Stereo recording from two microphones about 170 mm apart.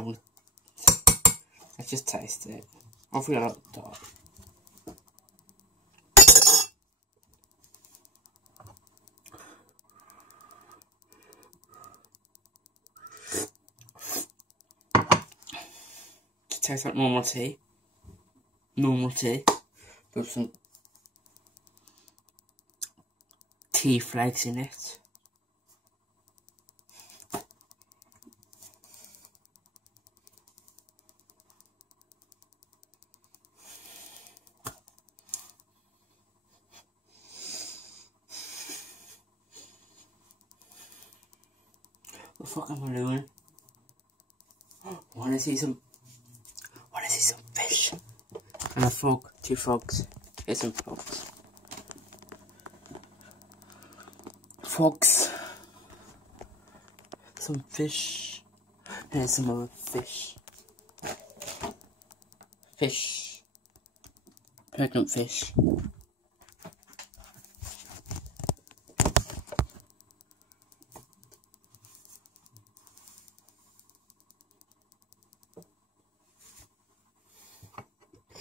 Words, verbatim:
Let's just taste it. I think I like the dark. It tastes like normal tea. Normal tea. With some tea flakes in it. What the fuck am I doing? Wanna see some wanna see some fish? And a frog, two frogs. Here's some frogs. Frogs. Some fish. Here's some other fish. Fish. Pregnant fish.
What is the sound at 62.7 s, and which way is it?
Speech, 30° left (ahead or behind).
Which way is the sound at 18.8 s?
5° left (ahead or behind).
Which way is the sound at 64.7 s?
35° left (ahead or behind).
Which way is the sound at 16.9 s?
10° left (ahead or behind).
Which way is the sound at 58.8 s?
20° left (ahead or behind).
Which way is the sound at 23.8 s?
5° left (ahead or behind).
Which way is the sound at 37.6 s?
15° left (ahead or behind).